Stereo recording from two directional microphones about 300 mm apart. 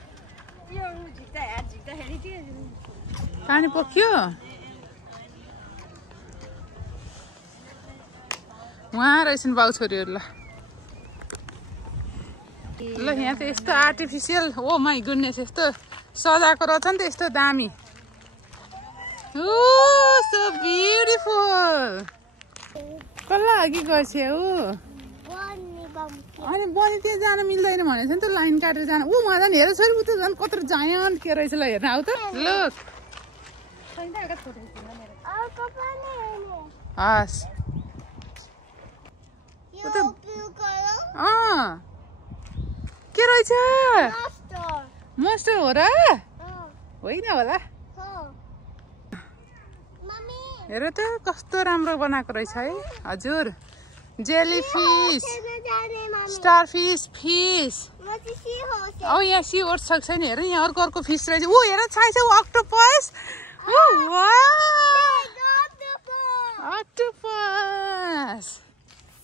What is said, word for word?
पानी पोख्यो उहाँ रहेछन् बाउ छोरीहरु ल ल यहाँ त यस्तो आर्टिफिशियल ओ माय गुडनेस यस्तो सजाएको रहेछ नि त यस्तो दामी ओ सो ब्युटिफुल कल्ला अघि गर्छ उ अनि बनी त्यहाँ जान मिल्दैन भनेछ नि त लाइन काटेर जान उ उहाँ जान हेर छोरी उ त झन् कत्रो जायन्ट के रहेछ ल हेर्न आउ त लुक हस् अँ के रहेछ मस्टर हो र होइन होला हेर त कस्तो राम्रो बनाएको रहेछ है हजुर जेलीफिश स्टारफिश फिश औ यहाँ सी ओर्स छ छैन हेर यहाँ अर्को अर्को फिश रहेछ ऊ हेर छाइछ अक्टोपस वाउ अक्टोपस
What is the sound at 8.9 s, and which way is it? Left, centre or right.
Speech, centre.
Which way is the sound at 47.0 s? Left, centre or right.
Centre.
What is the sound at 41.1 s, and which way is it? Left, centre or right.
A child's voice, centre.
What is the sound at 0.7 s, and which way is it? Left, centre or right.
Speech, centre.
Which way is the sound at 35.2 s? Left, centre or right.
Centre.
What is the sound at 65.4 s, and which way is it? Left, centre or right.
Child singing, left.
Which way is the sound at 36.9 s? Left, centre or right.
Centre.